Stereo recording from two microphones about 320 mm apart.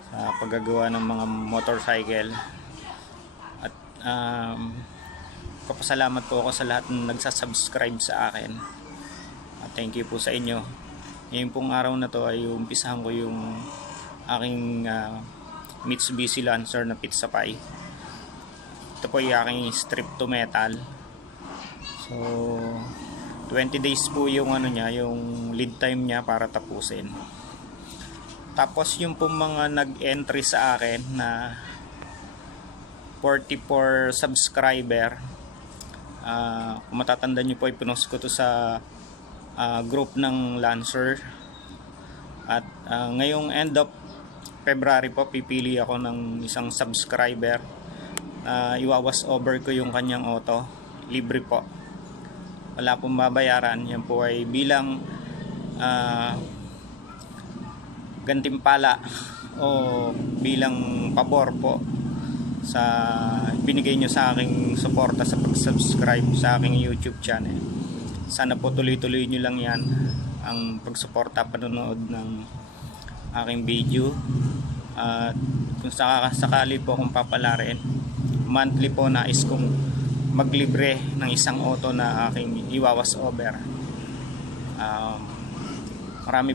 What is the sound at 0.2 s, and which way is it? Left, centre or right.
Speech, left.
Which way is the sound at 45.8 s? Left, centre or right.
Left.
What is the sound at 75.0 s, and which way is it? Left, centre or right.
Speech, left.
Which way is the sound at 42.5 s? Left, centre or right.
Left.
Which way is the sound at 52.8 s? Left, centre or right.
Left.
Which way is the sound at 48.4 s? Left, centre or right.
Left.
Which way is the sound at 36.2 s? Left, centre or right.
Left.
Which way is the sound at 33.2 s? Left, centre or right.
Left.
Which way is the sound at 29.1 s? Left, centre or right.
Left.